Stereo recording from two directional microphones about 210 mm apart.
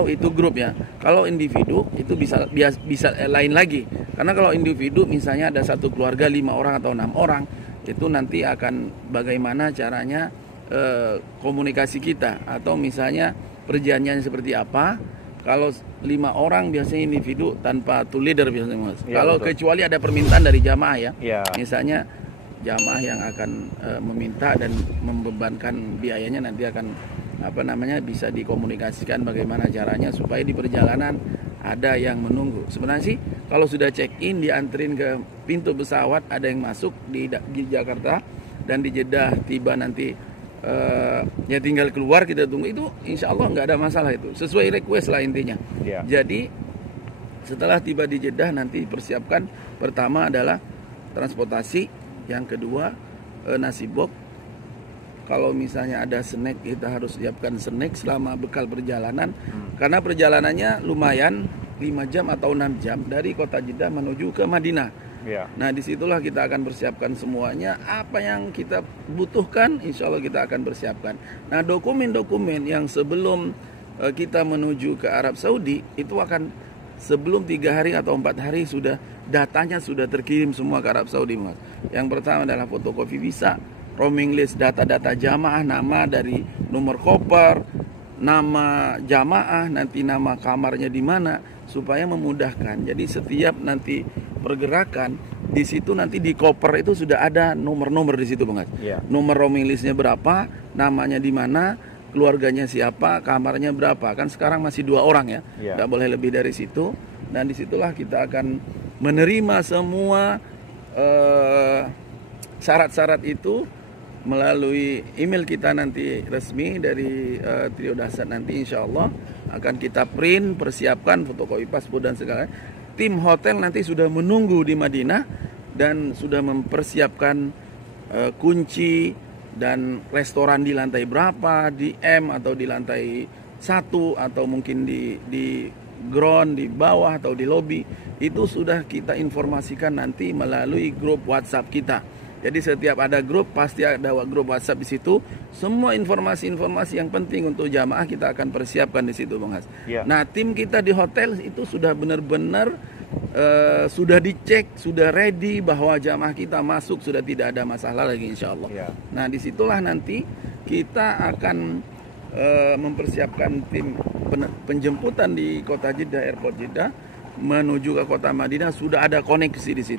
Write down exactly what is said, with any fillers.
itu grup ya. Kalau individu itu bisa bisa lain lagi. Karena kalau individu misalnya ada satu keluarga lima orang atau enam orang, itu nanti akan bagaimana caranya eh, komunikasi kita, atau misalnya perjanjiannya seperti apa. Kalau lima orang biasanya individu tanpa two leader biasanya Mas. Ya, kalau betul. Kecuali ada permintaan dari jamaah ya. Ya. Misalnya jamaah yang akan uh, meminta dan membebankan biayanya, nanti akan apa namanya bisa dikomunikasikan bagaimana caranya supaya di perjalanan ada yang menunggu. Sebenarnya sih kalau sudah check in dianterin ke pintu pesawat, ada yang masuk di, di Jakarta dan di Jeddah tiba nanti uh, ya tinggal keluar kita tunggu, itu insya Allah nggak ada masalah, itu sesuai request lah intinya. Ya. Jadi setelah tiba di Jeddah nanti persiapkan, pertama adalah transportasi, yang kedua uh, nasi box. Kalau misalnya ada snack, kita harus siapkan snack selama bekal perjalanan. Hmm. Karena perjalanannya lumayan, lima jam atau enam jam dari kota Jeddah menuju ke Madinah. Ya. Nah disitulah kita akan persiapkan semuanya. Apa yang kita butuhkan, insya Allah kita akan persiapkan. Nah dokumen-dokumen yang sebelum uh, kita menuju ke Arab Saudi, itu akan sebelum tiga hari atau empat hari sudah datanya sudah terkirim semua ke Arab Saudi, Mas. Yang pertama adalah fotokopi visa, roaming list, data-data jamaah, nama dari nomor koper, nama jamaah, nanti nama kamarnya di mana, supaya memudahkan. Jadi setiap nanti pergerakan di situ, nanti di koper itu sudah ada nomor-nomor di situ, Bang. Yeah. Nomor roaming listnya berapa, namanya di mana, keluarganya siapa, kamarnya berapa. Kan sekarang masih dua orang ya, yeah. Nggak boleh lebih dari situ. Dan disitulah kita akan menerima semua uh, syarat-syarat itu melalui email kita nanti resmi dari uh, Trio Dahsyat. Nanti insya Allah akan kita print, persiapkan fotokopi paspor dan segala. Tim hotel nanti sudah menunggu di Madinah dan sudah mempersiapkan uh, kunci dan restoran di lantai berapa, di M atau di lantai satu, atau mungkin di di ground, di bawah atau di lobby. Itu sudah kita informasikan nanti melalui grup WhatsApp kita. Jadi setiap ada grup, pasti ada grup WhatsApp di situ. Semua informasi-informasi yang penting untuk jamaah kita akan persiapkan di situ, Bang Has. Ya. Nah, tim kita di hotel itu sudah benar-benar uh, sudah dicek, sudah ready bahwa jamaah kita masuk, sudah tidak ada masalah lagi insya Allah. Ya. Nah, disitulah nanti kita akan uh, mempersiapkan tim penjemputan di kota Jeddah, airport Jeddah, menuju ke kota Madinah. Sudah ada koneksi di situ.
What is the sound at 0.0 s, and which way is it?
Speech, 50° right (ahead or behind).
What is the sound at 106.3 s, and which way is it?
Speech, 50° right (ahead or behind).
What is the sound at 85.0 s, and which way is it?
Speech, 45° right (ahead or behind).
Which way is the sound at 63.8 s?
45° right (ahead or behind).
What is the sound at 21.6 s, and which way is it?
Speech, 50° right (ahead or behind).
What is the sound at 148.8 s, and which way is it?
Speech, 55° right (ahead or behind).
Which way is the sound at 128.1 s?
55° right (ahead or behind).